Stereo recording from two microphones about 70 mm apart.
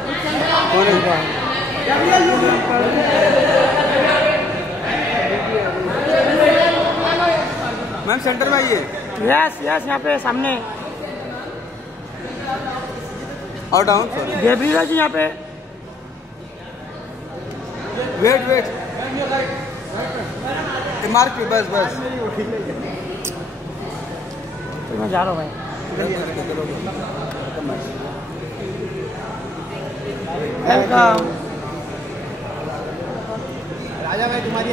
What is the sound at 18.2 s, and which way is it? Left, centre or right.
A man's voice, left.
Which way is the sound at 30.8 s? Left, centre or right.
Centre.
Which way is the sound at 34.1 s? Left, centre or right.
Right.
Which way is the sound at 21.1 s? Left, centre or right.
Left.